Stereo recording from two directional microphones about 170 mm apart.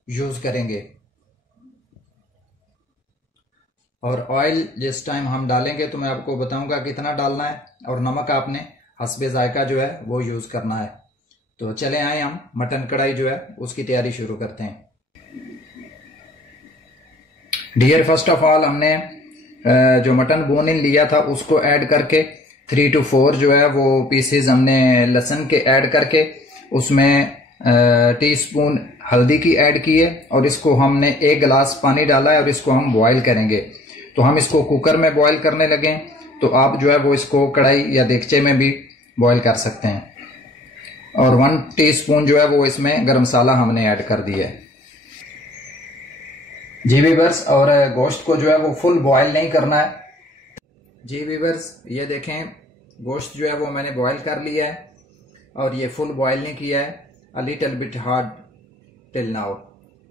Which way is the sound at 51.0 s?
40° left (ahead or behind).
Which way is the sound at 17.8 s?
45° left (ahead or behind).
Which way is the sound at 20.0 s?
50° left (ahead or behind).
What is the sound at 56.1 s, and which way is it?
Speech, 35° left (ahead or behind).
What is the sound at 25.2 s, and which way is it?
Speech, 30° left (ahead or behind).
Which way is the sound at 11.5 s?
55° left (ahead or behind).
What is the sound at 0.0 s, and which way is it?
Speech, 55° left (ahead or behind).